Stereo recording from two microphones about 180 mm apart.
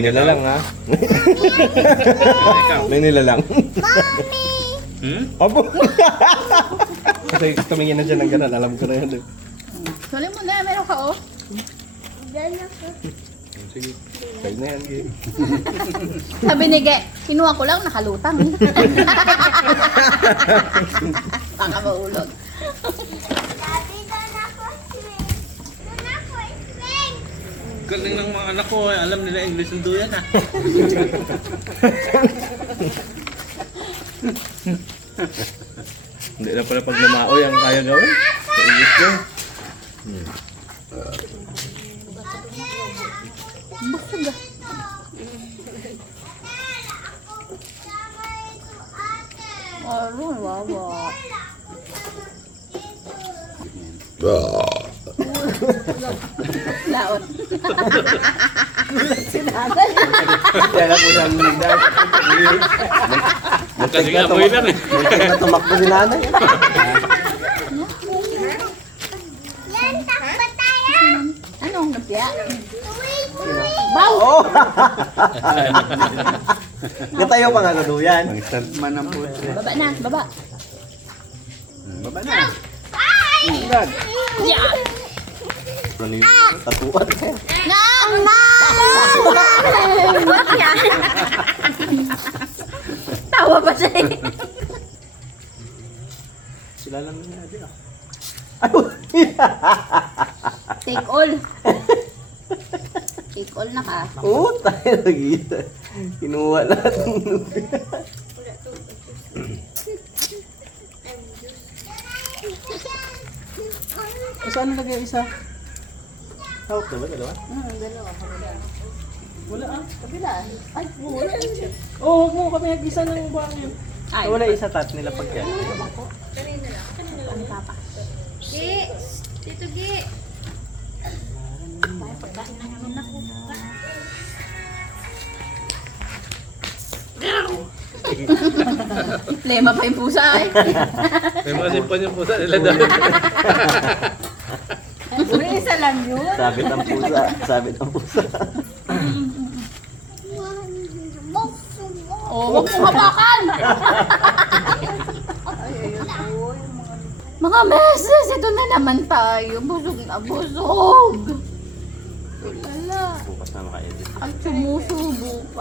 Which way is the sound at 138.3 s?
20° right (ahead or behind).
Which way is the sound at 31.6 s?
70° right (ahead or behind).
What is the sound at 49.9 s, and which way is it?
Speech, 15° right (ahead or behind).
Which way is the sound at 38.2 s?
5° left (ahead or behind).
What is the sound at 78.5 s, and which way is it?
Child singing, 20° right (ahead or behind).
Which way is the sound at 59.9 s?
20° right (ahead or behind).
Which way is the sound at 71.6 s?
15° right (ahead or behind).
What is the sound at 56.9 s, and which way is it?
Speech, 15° right (ahead or behind).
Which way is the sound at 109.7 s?
20° right (ahead or behind).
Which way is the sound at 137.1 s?
Centre (ahead or behind).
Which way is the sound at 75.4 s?
20° left (ahead or behind).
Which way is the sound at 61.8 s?
20° right (ahead or behind).